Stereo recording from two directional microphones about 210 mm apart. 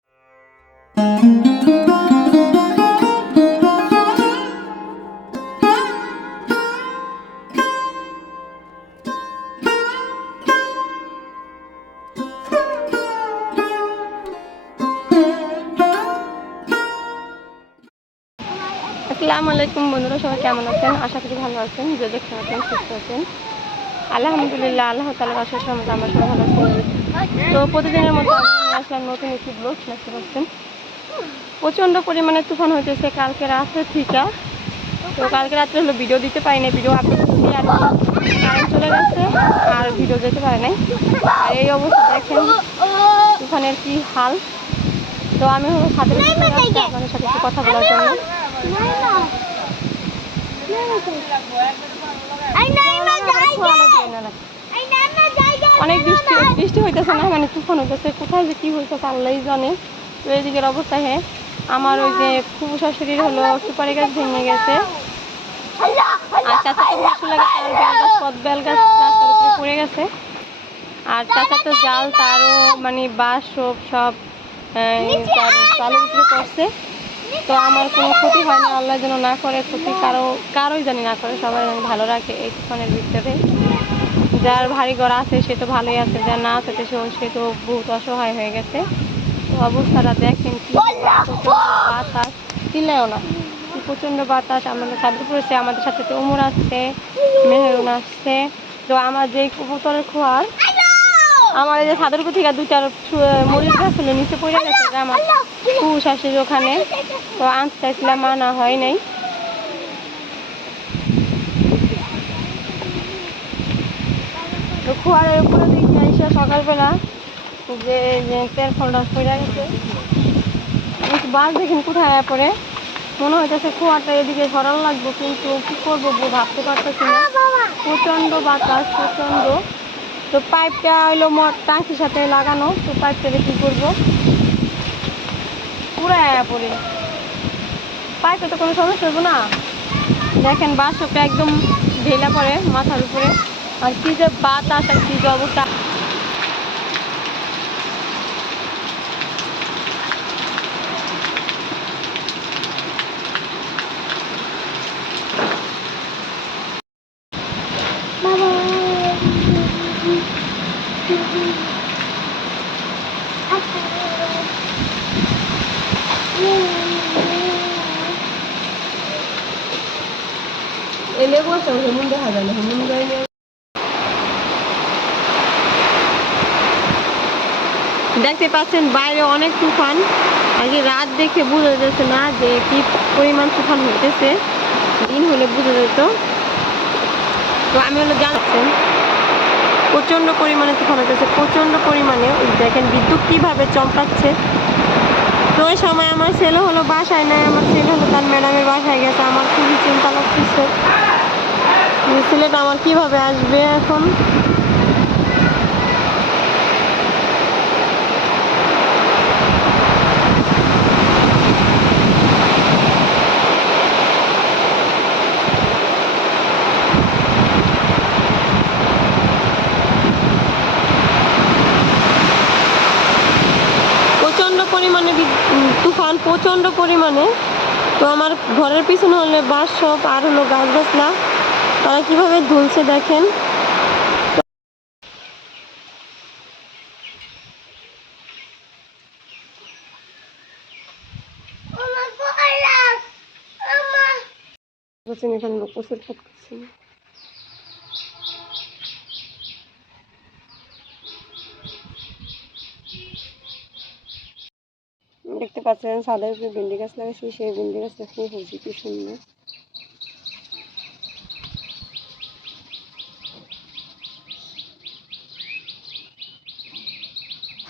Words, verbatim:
আসসালামু আলাইকুম বন্ধুরা, সবাই কেমন আছেন? আশা করি ভালো আছেন। যে দেখছেন আপনারা সুস্থ আছেন, আলহামদুলিল্লাহ। আল্লাহ তাআলার অশেষ রহমতে আমরা সবাই ভালো আছি। তো প্রতিদিনের মতো আমি আসলাম নতুন একটি ব্লগ। দেখতে পাচ্ছেন প্রচণ্ড পরিমাণে তুফান হইতেছে কালকে রাত্রে থেকে। তো কালকে রাত্রে হলো ভিডিও দিতে পারিনি, ভিডিও আপলোড করছি আর কারেন্ট চলে গেছে আর ভিডিও যেতে পারে নাই। আর এই অবস্থা দেখেন তুফানের কি হাল। তো আমি হলো ছাদের আপনাদের সাথে একটু কথা বলার জন্য। অনেক বৃষ্টি বৃষ্টি হইতেছে না, মানে তুফান হইতেছে, কোথায় যে কি হইতেছে আল্লাহই জানে। তো এই দিকের অবস্থা হ্যাঁ, আমার ওই যে ফুফু শাশুড়ির হলো সুপারি গাছ ভেঙে গেছে, আর চাচা তো ভাসু লাগে তার বেল গাছ পথ বেল গাছ রাস্তার উপরে পড়ে গেছে। আর চাচা তো জাল তারও মানে বাঁশ সব সব চালের উপরে পড়ছে। তো আমার কোনো ক্ষতি হয় না, আল্লাহ যেন না করে ক্ষতি, কারো কারোই জানি না করে, সবাই যেন ভালো রাখে এই তুফানের ভিতরে। যার ভারী ঘর আছে সে তো ভালোই আছে, যার না আছে সে সে তো বহুত অসহায় হয়ে গেছে। তো অবস্থাটা দেখেন কি বাতাস, চিল্লায়ও না, প্রচণ্ড বাতাস। আমাদের ছাদে পড়েছে, আমাদের সাথে তো ওমর আসছে, মেহেরুন আসছে। তো আমার যে কবুতরের খোয়ার আমার এই যে ছাদের উপর থেকে দুইটার মরিচ গাছ ছিল নিচে পড়ে গেছে আমার ফুফু শাশুড়ির ওখানে। তো আনতে চাইছিলাম, মানা হয় নাই। তো খোয়ারের উপরে দেখে এসে সকালবেলা যে তেল ফলটা পড়ে গেছে, বাস দেখেন কোথায় পড়ে। মনে হইতেছে খোয়ারটা এদিকে সরাল লাগবো, কিন্তু কি করবো ভাবতে পারতেছি না, প্রচণ্ড বাতাস প্রচণ্ড। তো পাইপটা হইলো মোট টাঙ্কির সাথে লাগানো, তো পাইপটাকে কী করবো পুরো পড়ে। পাইপে তো কোনো সমস্যা হইব না। দেখেন বাসটা একদম ঢেলা পড়ে মাথার উপরে, আর কি যে বাতাস আর কি যে অবস্থা। এলে বসে হেমুন দেখা যায় না, হেমুন যায় দেখতে পাচ্ছেন বাইরে অনেক তুফান। আজকে রাত দেখে বোঝা যাচ্ছে না যে কি পরিমাণ তুফান হইতেছে, দিন হলে বোঝা যেত। তো আমি হলো জানাচ্ছেন প্রচণ্ড পরিমাণে তুফান হইতেছে, প্রচণ্ড পরিমাণে। দেখেন বিদ্যুৎ কিভাবে চমকাচ্ছে। তো ওই সময় আমার ছেলে হলো বাসায় নাই, আমার ছেলে হলো তার ম্যাডামের বাসায় গেছে। আমার খুবই চিন্তা লাগতেছে ছেলেটা আমার কিভাবে আসবে এখন। প্রচণ্ড পরিমাণে তুফান, প্রচণ্ড পরিমাণে। তো আমার ঘরের পিছনে হলে বাঁশ সব আর হলো গাছ গাছলা, তারা কিভাবে ঝুলছে দেখেন। এখানে লোক প্রচুর থাকছে। দেখতে পাচ্ছেন ছাদের উপরে ভেন্ডি গাছ লাগাইছি, সেই ভেন্ডি গাছটা ফুল হয়েছে কি সুন্দর।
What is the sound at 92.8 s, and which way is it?
Speech, centre (ahead or behind).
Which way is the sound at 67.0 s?
10° left (ahead or behind).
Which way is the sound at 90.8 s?
30° right (ahead or behind).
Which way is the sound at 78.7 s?
Centre (ahead or behind).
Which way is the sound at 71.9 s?
5° left (ahead or behind).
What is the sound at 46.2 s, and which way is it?
Speech, 20° right (ahead or behind).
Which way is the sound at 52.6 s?
10° right (ahead or behind).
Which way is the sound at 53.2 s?
10° left (ahead or behind).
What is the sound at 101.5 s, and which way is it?
Speech, 5° left (ahead or behind).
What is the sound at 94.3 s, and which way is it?
Speech, 5° left (ahead or behind).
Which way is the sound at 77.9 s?
15° right (ahead or behind).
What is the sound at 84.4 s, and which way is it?
Speech, 5° left (ahead or behind).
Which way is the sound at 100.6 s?
50° left (ahead or behind).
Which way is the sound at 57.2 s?
Centre (ahead or behind).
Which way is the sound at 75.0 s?
25° right (ahead or behind).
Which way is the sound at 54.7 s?
35° left (ahead or behind).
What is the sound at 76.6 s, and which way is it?
Speech, centre (ahead or behind).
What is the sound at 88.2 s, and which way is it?
Speech, centre (ahead or behind).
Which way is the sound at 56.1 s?
15° left (ahead or behind).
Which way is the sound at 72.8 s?
5° left (ahead or behind).